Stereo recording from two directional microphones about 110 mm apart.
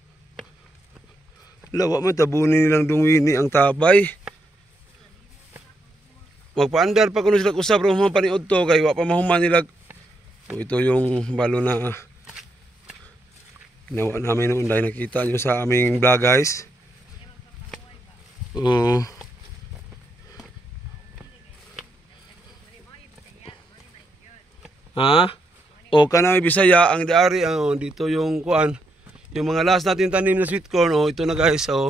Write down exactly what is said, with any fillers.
Lawa man tabunin nilang dungwini ang tabay. Magpaandar pa kuno sila usab ro mga paniud to kay wa pa mahuman nila. So, ito yung balo na ginawa namin noon dahil nakita nyo sa aming vlog guys. Uh, ha? O kanami Bisaya ang diari uh, dito yung kuan. Yung mga last natin tanim na sweet corn, oh, ito na guys, oh.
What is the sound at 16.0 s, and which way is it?
Speech, 20° left (ahead or behind).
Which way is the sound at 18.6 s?
40° left (ahead or behind).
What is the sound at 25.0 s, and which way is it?
Speech, 60° left (ahead or behind).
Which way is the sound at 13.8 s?
20° left (ahead or behind).